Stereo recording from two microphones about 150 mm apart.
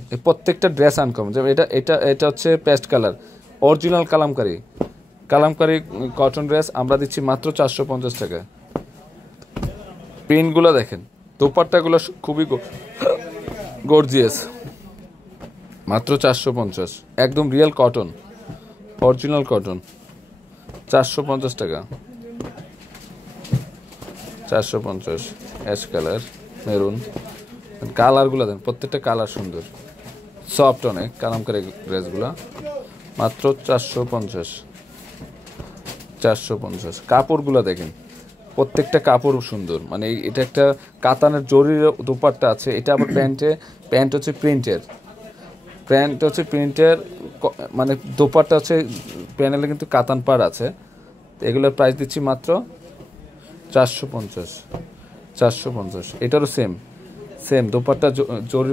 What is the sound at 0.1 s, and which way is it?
Speech, 20° right (ahead or behind).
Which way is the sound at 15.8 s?
10° right (ahead or behind).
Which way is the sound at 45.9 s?
20° right (ahead or behind).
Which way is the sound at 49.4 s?
10° right (ahead or behind).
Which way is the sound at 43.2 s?
25° right (ahead or behind).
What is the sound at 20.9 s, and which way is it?
Speech, 10° right (ahead or behind).